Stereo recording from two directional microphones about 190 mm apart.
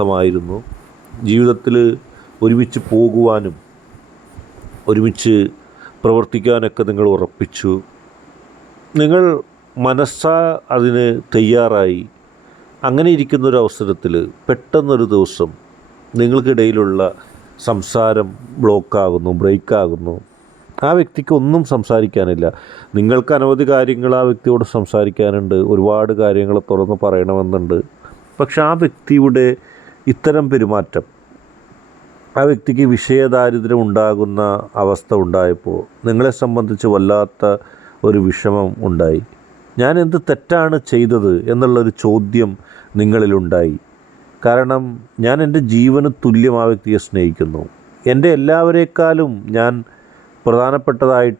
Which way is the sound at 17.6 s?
20° right (ahead or behind).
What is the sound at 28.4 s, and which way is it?
Speech, 15° right (ahead or behind).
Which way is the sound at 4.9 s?
25° right (ahead or behind).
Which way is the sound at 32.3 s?
20° right (ahead or behind).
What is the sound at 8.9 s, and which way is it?
Speech, 25° right (ahead or behind).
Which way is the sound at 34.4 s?
20° right (ahead or behind).